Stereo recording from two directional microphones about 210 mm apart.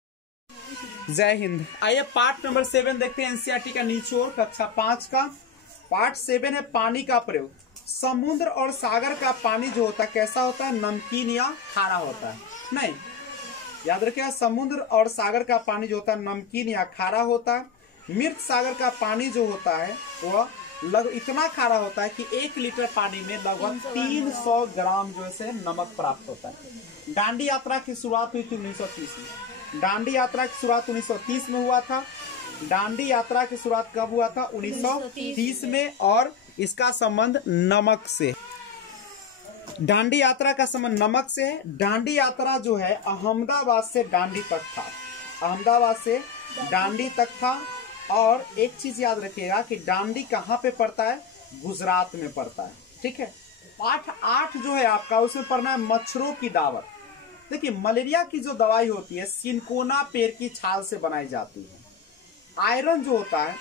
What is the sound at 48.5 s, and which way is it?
Speech, 50° left (ahead or behind).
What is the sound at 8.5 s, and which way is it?
Speech, 50° left (ahead or behind).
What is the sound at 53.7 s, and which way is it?
Speech, 50° left (ahead or behind).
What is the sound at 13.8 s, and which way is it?
Speech, 50° left (ahead or behind).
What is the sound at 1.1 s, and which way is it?
Speech, 55° left (ahead or behind).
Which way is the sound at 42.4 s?
55° left (ahead or behind).